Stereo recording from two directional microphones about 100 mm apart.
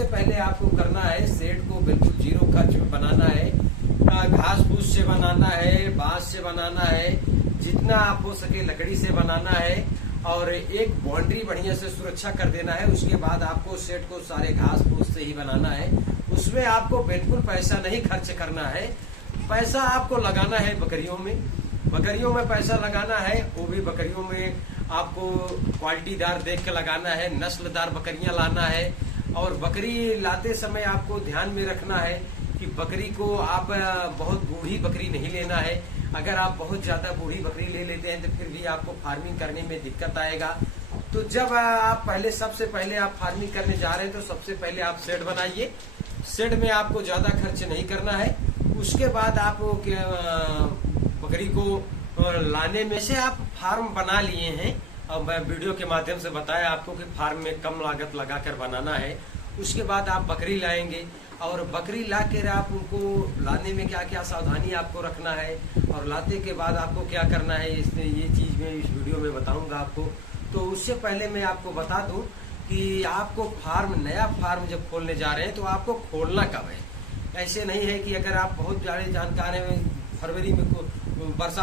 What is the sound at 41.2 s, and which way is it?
Speech, 30° left (ahead or behind).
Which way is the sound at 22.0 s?
20° left (ahead or behind).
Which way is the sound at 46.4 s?
5° left (ahead or behind).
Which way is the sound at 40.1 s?
30° left (ahead or behind).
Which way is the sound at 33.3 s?
20° left (ahead or behind).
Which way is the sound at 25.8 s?
20° left (ahead or behind).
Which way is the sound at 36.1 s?
20° left (ahead or behind).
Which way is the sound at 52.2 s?
25° left (ahead or behind).